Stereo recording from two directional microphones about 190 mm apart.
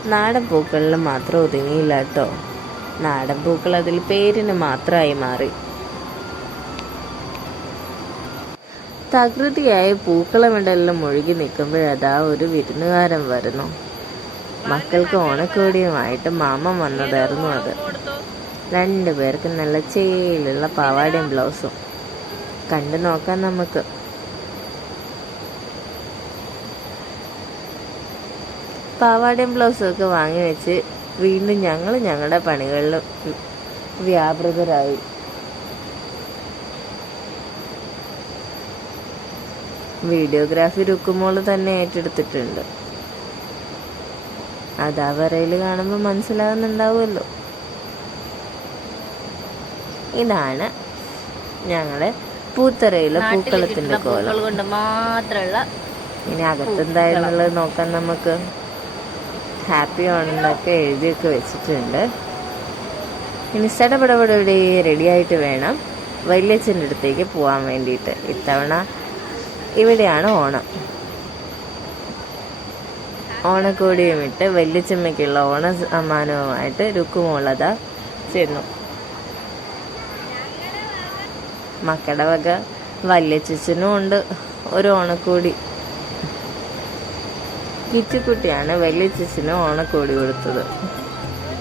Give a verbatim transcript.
നാടൻ പൂക്കളിൽ മാത്രം ഒതുങ്ങിയില്ല കേട്ടോ. നാടൻ പൂക്കൾ അതിൽ പേരിന് മാത്രമായി മാറി. തകൃതിയായ പൂക്കളമിടലിലും മുഴുകി നിൽക്കുമ്പോഴതാ ഒരു വിരുന്നുകാരൻ വരുന്നു. മക്കൾക്ക് ഓണക്കോടിയുമായിട്ട് മാമൻ വന്നതായിരുന്നു അത്. രണ്ടുപേർക്ക് നല്ല ചേലുള്ള പാവാടയും ബ്ലൗസും. കണ്ടു നോക്കാം നമുക്ക്. പാവാടയും ബ്ലൗസും ഒക്കെ വാങ്ങി വെച്ച് വീണ്ടും ഞങ്ങൾ ഞങ്ങളുടെ പണികളിൽ വ്യാപൃതരായി. വീഡിയോഗ്രാഫി രുക്കുമോള് തന്നെ ഏറ്റെടുത്തിട്ടുണ്ട്. അതാ വരയിൽ കാണുമ്പോൾ മനസ്സിലാകുന്നുണ്ടാവുമല്ലോ. ഇതാണ് ഞങ്ങളുടെ പൂത്തറയിലെ പൂക്കളത്തിന്റെ കോലം കൊണ്ട് മാത്രമുള്ള. ഇനി അകത്തെന്തായാലുള്ളത് നോക്കാൻ നമുക്ക്. ഹാപ്പി ഓണെന്നൊക്കെ എഴുതിയൊക്കെ വെച്ചിട്ടുണ്ട്. ഇനി സടപടപടെ റെഡി ആയിട്ട് വേണം വല്യച്ഛൻ്റെ അടുത്തേക്ക് പോകാൻ വേണ്ടിയിട്ട്. ഇത്തവണ ഇവിടെയാണ് ഓണം. ഓണക്കോടിയും ഇട്ട് വല്യച്ചമ്മയ്ക്കുള്ള ഓണ സമ്മാനവുമായിട്ട് രുക്കുമോളത ചെന്നു. മക്കളുടെ വക വല്യച്ചനും ഉണ്ട് ഒരു ഓണക്കോടി. കിച്ചുക്കുട്ടിയാണ് വല്യച്ചനും ഓണക്കോടി കൊടുത്തത്.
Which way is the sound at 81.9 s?
15° right (ahead or behind).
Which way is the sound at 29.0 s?
15° right (ahead or behind).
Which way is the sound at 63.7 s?
15° right (ahead or behind).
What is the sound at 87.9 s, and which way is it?
Speech, 15° right (ahead or behind).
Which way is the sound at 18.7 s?
15° right (ahead or behind).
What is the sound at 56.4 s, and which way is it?
Speech, 15° right (ahead or behind).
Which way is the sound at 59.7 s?
15° right (ahead or behind).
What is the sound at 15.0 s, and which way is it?
A woman's voice, 10° right (ahead or behind).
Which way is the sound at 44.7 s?
15° right (ahead or behind).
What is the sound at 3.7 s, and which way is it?
A woman's voice, 5° right (ahead or behind).